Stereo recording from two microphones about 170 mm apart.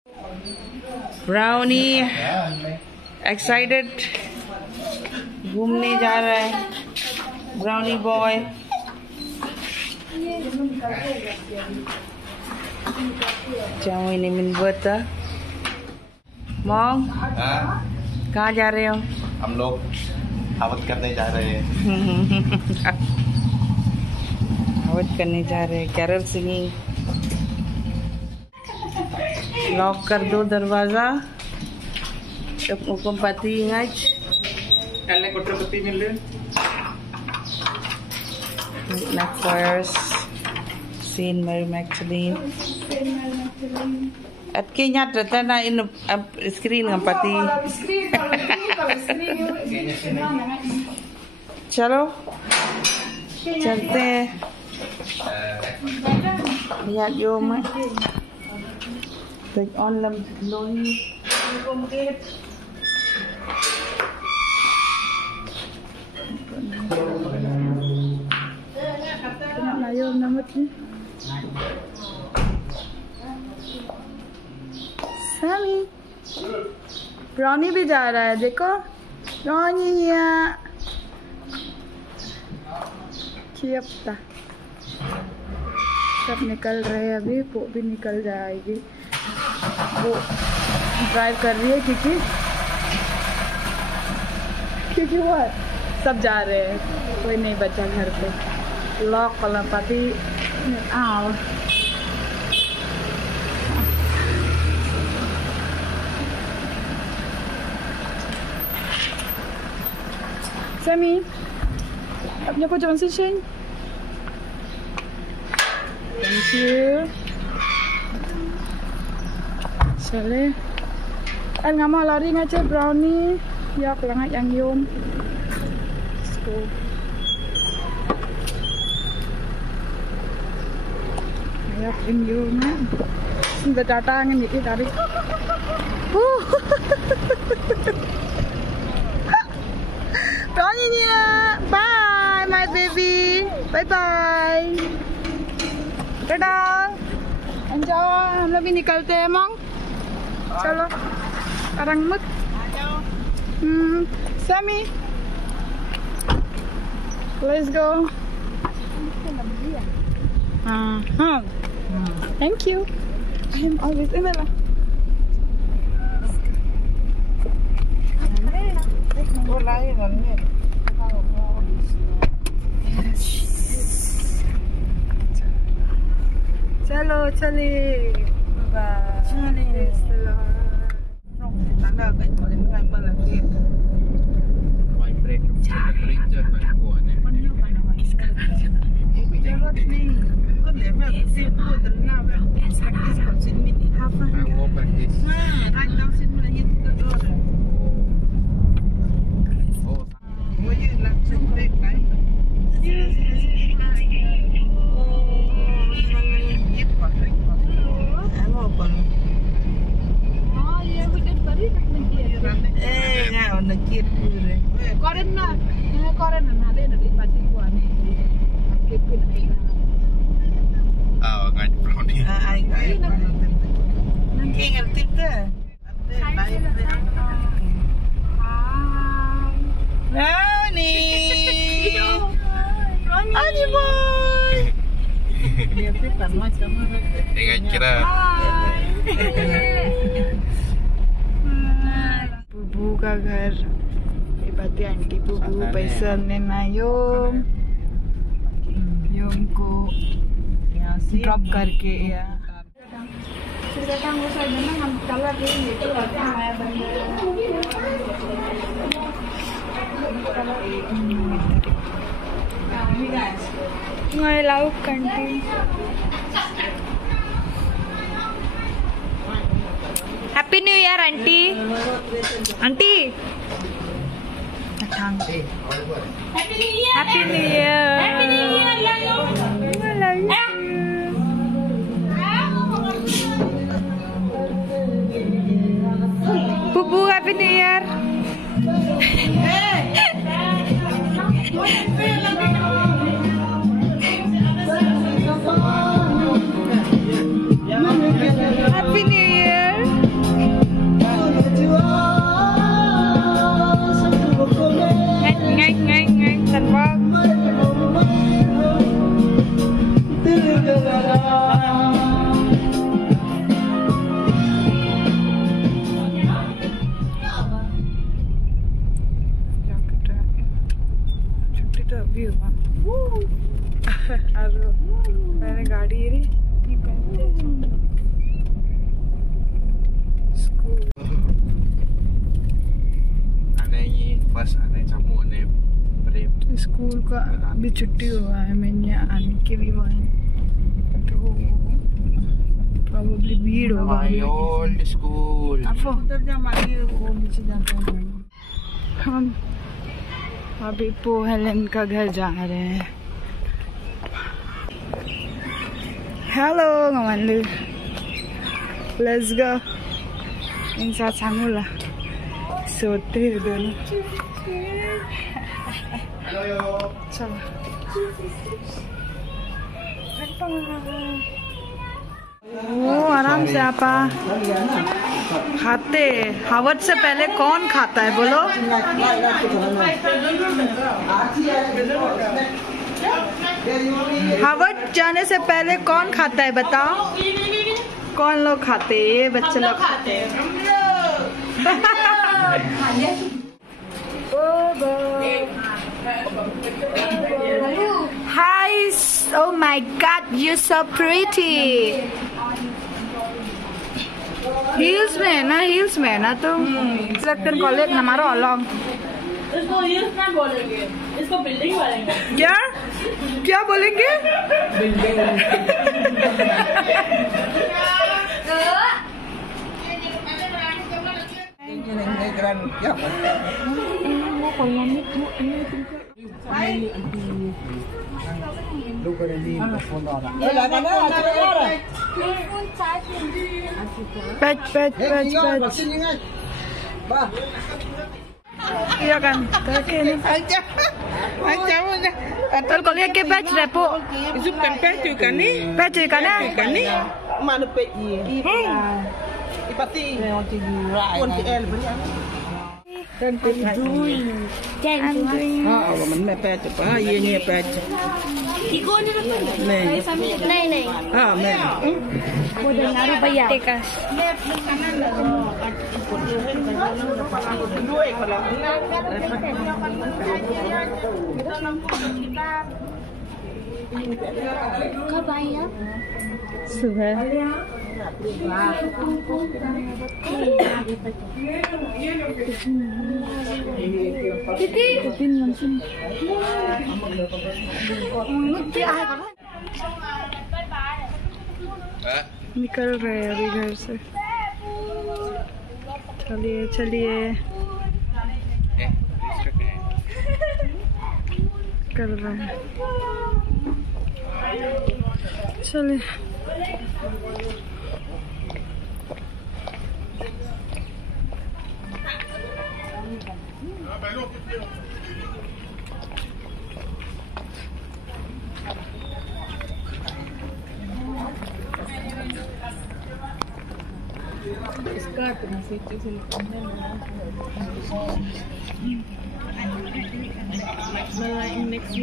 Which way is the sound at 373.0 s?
10° right (ahead or behind).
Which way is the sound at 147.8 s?
35° right (ahead or behind).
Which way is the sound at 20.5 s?
15° right (ahead or behind).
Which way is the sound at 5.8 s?
5° right (ahead or behind).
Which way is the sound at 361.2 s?
15° right (ahead or behind).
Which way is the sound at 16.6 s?
5° right (ahead or behind).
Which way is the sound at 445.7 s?
15° right (ahead or behind).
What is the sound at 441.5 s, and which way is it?
Speech, 80° right.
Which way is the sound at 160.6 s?
25° right (ahead or behind).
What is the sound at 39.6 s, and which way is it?
Speech, 10° right (ahead or behind).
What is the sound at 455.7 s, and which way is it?
Speech, 75° right (ahead or behind).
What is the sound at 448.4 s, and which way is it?
A woman's voice, 50° right (ahead or behind).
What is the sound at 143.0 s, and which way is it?
Vehicle, 25° right (ahead or behind).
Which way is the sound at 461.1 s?
85° right.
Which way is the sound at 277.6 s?
10° right (ahead or behind).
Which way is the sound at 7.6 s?
Centre (ahead or behind).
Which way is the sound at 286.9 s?
15° right (ahead or behind).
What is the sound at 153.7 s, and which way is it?
Speech, 20° right (ahead or behind).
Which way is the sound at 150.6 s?
10° right (ahead or behind).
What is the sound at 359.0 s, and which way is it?
A woman's voice, 20° right (ahead or behind).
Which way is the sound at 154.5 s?
40° right (ahead or behind).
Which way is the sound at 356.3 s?
15° right (ahead or behind).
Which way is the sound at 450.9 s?
25° right (ahead or behind).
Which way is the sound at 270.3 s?
20° right (ahead or behind).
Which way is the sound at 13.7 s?
10° right (ahead or behind).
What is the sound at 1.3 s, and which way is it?
Speech, 5° right (ahead or behind).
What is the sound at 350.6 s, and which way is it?
Speech, 10° left (ahead or behind).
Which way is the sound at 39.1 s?
25° right (ahead or behind).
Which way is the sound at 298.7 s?
30° right (ahead or behind).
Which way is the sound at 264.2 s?
15° right (ahead or behind).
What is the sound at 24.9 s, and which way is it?
Speech, 5° right (ahead or behind).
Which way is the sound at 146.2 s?
10° right (ahead or behind).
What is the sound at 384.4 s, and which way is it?
A woman's voice, centre (ahead or behind).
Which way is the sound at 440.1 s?
50° right (ahead or behind).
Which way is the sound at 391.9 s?
15° left (ahead or behind).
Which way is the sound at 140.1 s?
20° right (ahead or behind).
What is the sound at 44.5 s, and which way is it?
Speech, 10° right (ahead or behind).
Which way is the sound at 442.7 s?
Centre (ahead or behind).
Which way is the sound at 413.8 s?
10° right (ahead or behind).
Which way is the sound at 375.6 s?
Centre (ahead or behind).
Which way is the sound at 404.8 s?
Centre (ahead or behind).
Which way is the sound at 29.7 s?
Centre (ahead or behind).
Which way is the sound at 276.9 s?
10° right (ahead or behind).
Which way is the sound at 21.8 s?
Centre (ahead or behind).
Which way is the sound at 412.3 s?
15° right (ahead or behind).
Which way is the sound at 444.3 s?
90° right.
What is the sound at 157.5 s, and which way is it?
Speech, 25° right (ahead or behind).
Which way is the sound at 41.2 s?
5° right (ahead or behind).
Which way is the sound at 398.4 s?
20° right (ahead or behind).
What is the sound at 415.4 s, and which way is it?
Speech, 10° right (ahead or behind).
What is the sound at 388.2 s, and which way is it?
Speech, 10° left (ahead or behind).